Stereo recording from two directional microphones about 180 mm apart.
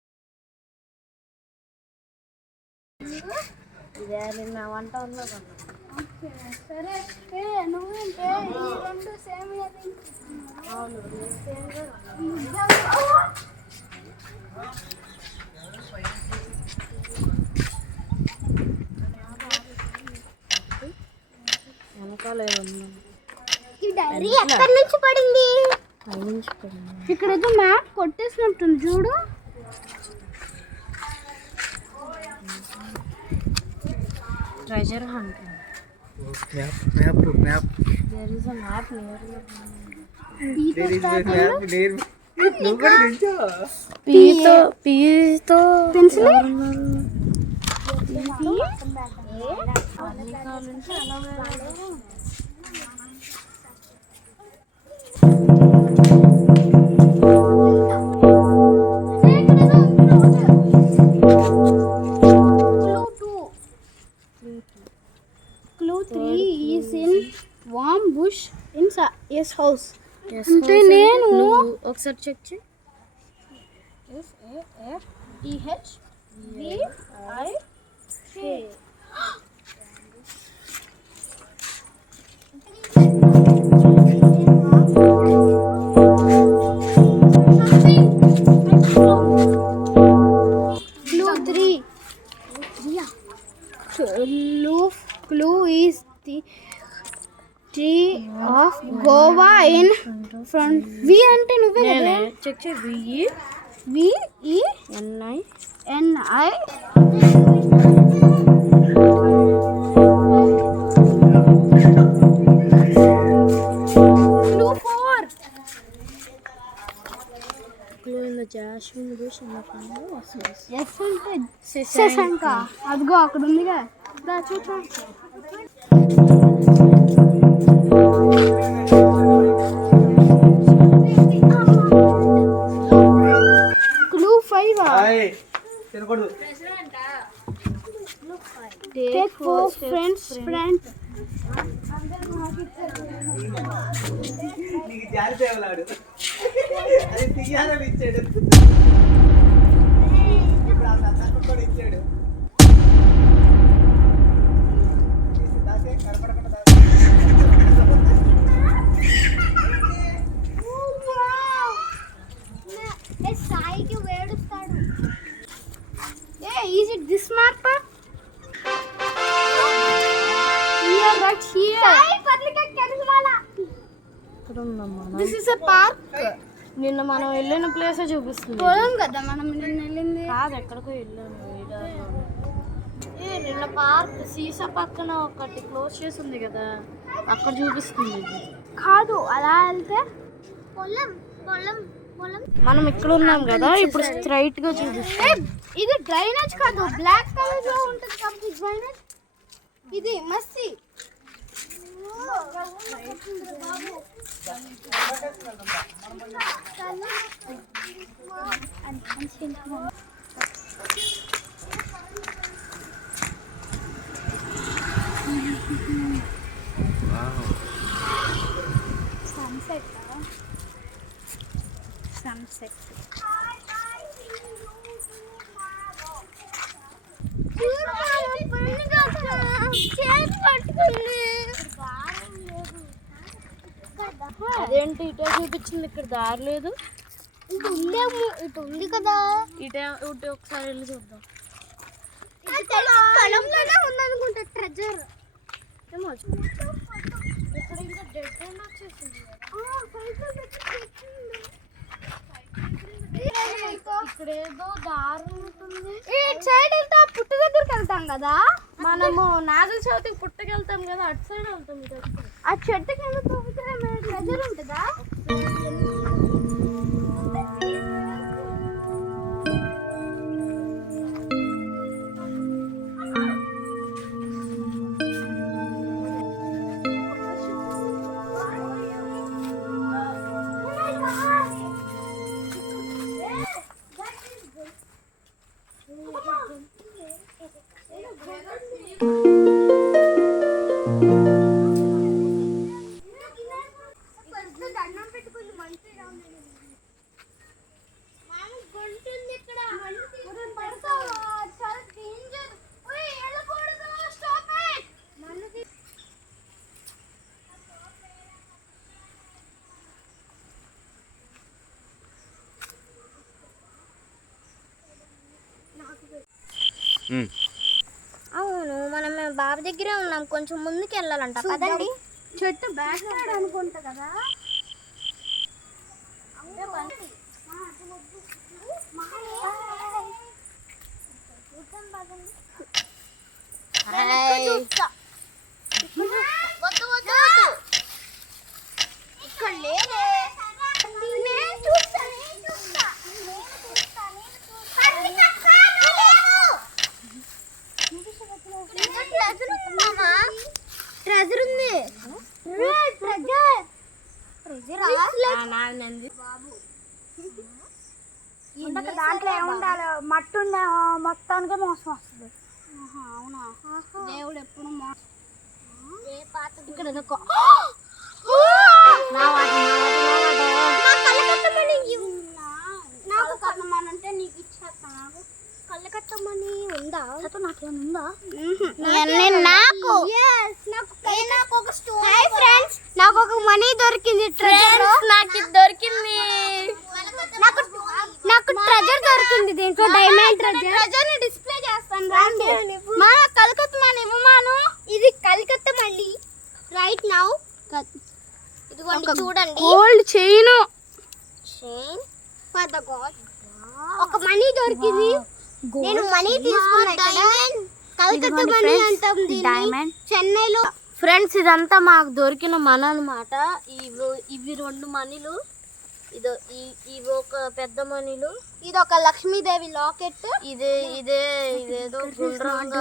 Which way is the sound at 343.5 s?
Centre (ahead or behind).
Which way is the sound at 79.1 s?
Centre (ahead or behind).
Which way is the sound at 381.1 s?
45° left (ahead or behind).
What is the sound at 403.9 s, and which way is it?
Child singing, 5° left (ahead or behind).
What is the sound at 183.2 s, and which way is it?
A woman's voice, 20° right (ahead or behind).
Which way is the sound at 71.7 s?
55° right (ahead or behind).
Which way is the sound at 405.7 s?
10° right (ahead or behind).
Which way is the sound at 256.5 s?
25° right (ahead or behind).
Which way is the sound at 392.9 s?
15° left (ahead or behind).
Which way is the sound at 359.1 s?
20° right (ahead or behind).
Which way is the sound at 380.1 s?
35° right (ahead or behind).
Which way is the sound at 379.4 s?
5° right (ahead or behind).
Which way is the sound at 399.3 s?
15° left (ahead or behind).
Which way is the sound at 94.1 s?
40° right (ahead or behind).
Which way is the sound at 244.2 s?
40° left (ahead or behind).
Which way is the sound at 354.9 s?
30° right (ahead or behind).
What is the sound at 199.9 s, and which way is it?
A child's voice, 25° right (ahead or behind).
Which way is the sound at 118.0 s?
40° right (ahead or behind).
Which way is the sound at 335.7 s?
Centre (ahead or behind).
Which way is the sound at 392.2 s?
25° right (ahead or behind).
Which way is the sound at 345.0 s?
50° left (ahead or behind).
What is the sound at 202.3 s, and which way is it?
A child's voice, 20° right (ahead or behind).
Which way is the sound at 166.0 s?
15° right (ahead or behind).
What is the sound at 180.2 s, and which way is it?
A woman's voice, 15° left (ahead or behind).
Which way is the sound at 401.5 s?
15° left (ahead or behind).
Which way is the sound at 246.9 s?
5° left (ahead or behind).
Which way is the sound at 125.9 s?
Centre (ahead or behind).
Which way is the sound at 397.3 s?
15° left (ahead or behind).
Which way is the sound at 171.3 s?
15° left (ahead or behind).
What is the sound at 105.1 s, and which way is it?
Speech, 10° right (ahead or behind).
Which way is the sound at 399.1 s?
15° left (ahead or behind).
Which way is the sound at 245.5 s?
40° left (ahead or behind).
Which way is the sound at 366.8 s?
5° left (ahead or behind).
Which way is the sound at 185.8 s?
45° right (ahead or behind).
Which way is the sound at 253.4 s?
40° right (ahead or behind).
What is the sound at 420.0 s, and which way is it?
Speech, 20° right (ahead or behind).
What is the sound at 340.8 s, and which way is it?
Music, centre (ahead or behind).